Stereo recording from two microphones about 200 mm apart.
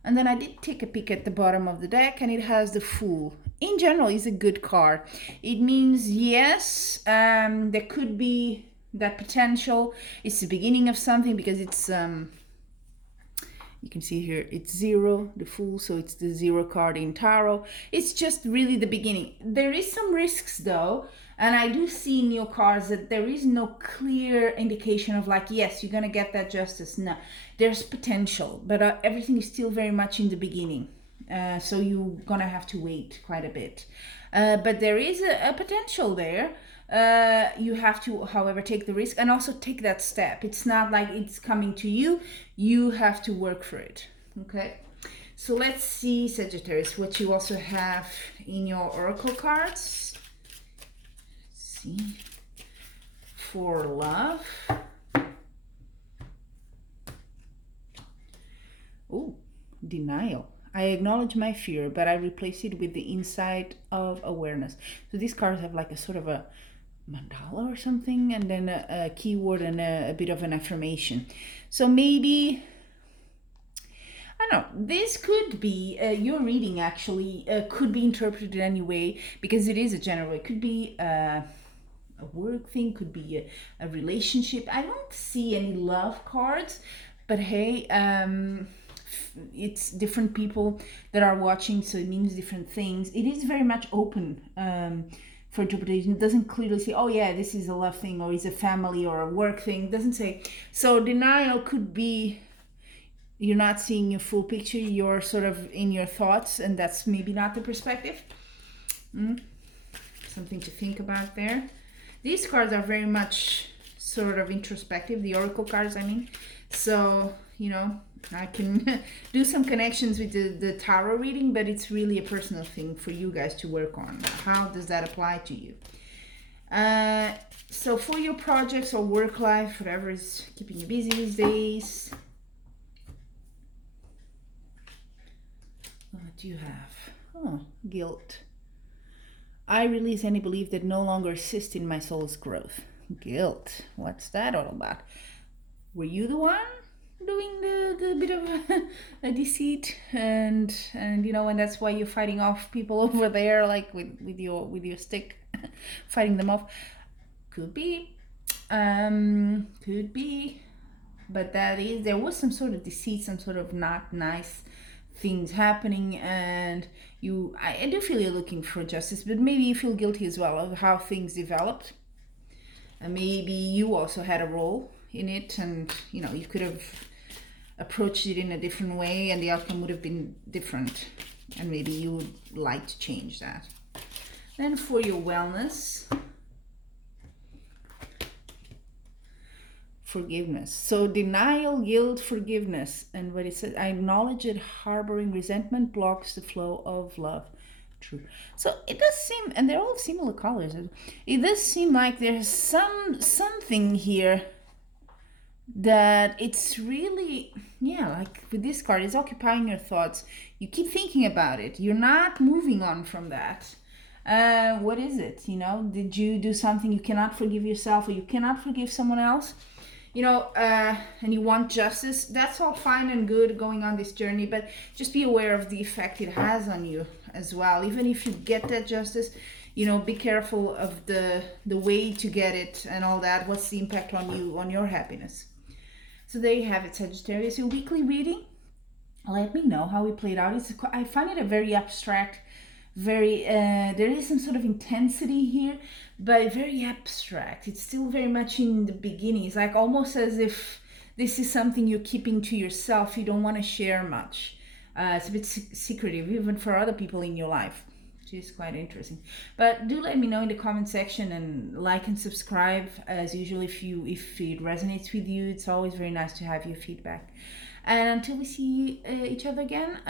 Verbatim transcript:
And then I did take a peek at the bottom of the deck, and it has the Fool. In general, it's a good card. It means, yes, um, there could be that potential. It's the beginning of something, because it's, um, you can see here, it's zero, the Fool, so it's the zero card in tarot. It's just really the beginning. There is some risks though, and I do see in your cards that there is no clear indication of like, yes, you're gonna get that justice. No, there's potential, but uh, everything is still very much in the beginning. Uh, so you're gonna have to wait quite a bit. Uh, but there is a, a potential there. Uh, you have to, however, take the risk and also take that step. It's not like it's coming to you. You have to work for it. Okay. So let's see, Sagittarius, what you also have in your oracle cards. Let's see. For love. Oh, denial. I acknowledge my fear, but I replace it with the insight of awareness. So these cards have like a sort of a mandala or something, and then a, a keyword and a, a bit of an affirmation. So maybe, I don't know, this could be, uh, your reading actually uh, could be interpreted in any way, because it is a general, it could be uh, a work thing, could be a, a relationship. I don't see any love cards, but hey, um, it's different people that are watching, so it means different things. It is very much open um, for interpretation. It doesn't clearly say, oh yeah, this is a love thing, or it's a family or a work thing. It doesn't say. So denial could be you're not seeing your full picture, you're sort of in your thoughts, and that's maybe not the perspective. Mm. Something to think about there. These cards are very much sort of introspective, the oracle cards, I mean. So, you know, I can do some connections with the, the tarot reading, but it's really a personal thing for you guys to work on. How does that apply to you? Uh, so for your projects or work life, whatever is keeping you busy these days, what do you have? Oh, guilt. I release any belief that no longer assists in my soul's growth. Guilt. What's that all about? Were you the one doing the, the bit of a, a deceit, and and you know, and that's why you're fighting off people over there, like with with your with your stick, fighting them off? Could be, um, could be, but that is, there was some sort of deceit, some sort of not nice things happening, and you, I, I do feel you're looking for justice, but maybe you feel guilty as well of how things developed, and maybe you also had a role in it, and you know, you could have approached it in a different way and the outcome would have been different, and maybe you would like to change that. Then for your wellness, forgiveness. So denial, guilt, forgiveness, and what it says, I acknowledge that harboring resentment blocks the flow of love. True. So it does seem, and they're all similar colors, it does seem like there's some something here that it's really, yeah, like with this card, it's occupying your thoughts. You keep thinking about it. You're not moving on from that. Uh, what is it? You know, did you do something you cannot forgive yourself, or you cannot forgive someone else? You know, uh, and you want justice. That's all fine and good going on this journey, but just be aware of the effect it has on you as well. Even if you get that justice, you know, be careful of the the way to get it and all that. What's the impact on you, on your happiness? So there you have it, Sagittarius, your weekly reading. Let me know how it played out. It's a, I find it a very abstract, very, uh, there is some sort of intensity here, but very abstract. It's still very much in the beginning. It's like almost as if this is something you're keeping to yourself. You don't want to share much. Uh, it's a bit secretive, even for other people in your life, which is quite interesting. But do let me know in the comment section, and like and subscribe as usual if you if it resonates with you. It's always very nice to have your feedback. And until we see uh, each other again.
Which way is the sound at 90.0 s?
55° right (ahead or behind).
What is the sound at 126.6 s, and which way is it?
Speech, 55° right (ahead or behind).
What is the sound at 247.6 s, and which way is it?
Speech, 55° right (ahead or behind).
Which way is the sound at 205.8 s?
45° right (ahead or behind).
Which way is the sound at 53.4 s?
55° right (ahead or behind).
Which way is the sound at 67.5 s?
40° right (ahead or behind).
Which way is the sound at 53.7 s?
50° right (ahead or behind).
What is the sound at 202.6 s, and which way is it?
Speech, 45° right (ahead or behind).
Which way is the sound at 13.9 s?
50° right (ahead or behind).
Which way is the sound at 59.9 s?
40° right (ahead or behind).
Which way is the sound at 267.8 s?
55° right (ahead or behind).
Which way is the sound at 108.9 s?
55° right (ahead or behind).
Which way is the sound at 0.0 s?
55° right (ahead or behind).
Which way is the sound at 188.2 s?
25° right (ahead or behind).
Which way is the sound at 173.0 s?
55° right (ahead or behind).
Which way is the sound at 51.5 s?
55° right (ahead or behind).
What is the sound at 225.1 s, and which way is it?
Speech, 55° right (ahead or behind).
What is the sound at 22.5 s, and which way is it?
A woman's voice, 55° right (ahead or behind).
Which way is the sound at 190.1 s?
40° right (ahead or behind).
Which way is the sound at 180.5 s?
50° right (ahead or behind).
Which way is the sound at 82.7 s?
55° right (ahead or behind).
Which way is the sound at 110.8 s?
55° right (ahead or behind).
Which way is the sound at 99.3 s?
55° right (ahead or behind).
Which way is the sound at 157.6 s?
50° right (ahead or behind).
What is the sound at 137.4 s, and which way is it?
Speech, 35° right (ahead or behind).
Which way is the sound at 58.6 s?
50° right (ahead or behind).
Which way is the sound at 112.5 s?
55° right (ahead or behind).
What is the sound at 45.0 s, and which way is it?
A woman's voice, 55° right (ahead or behind).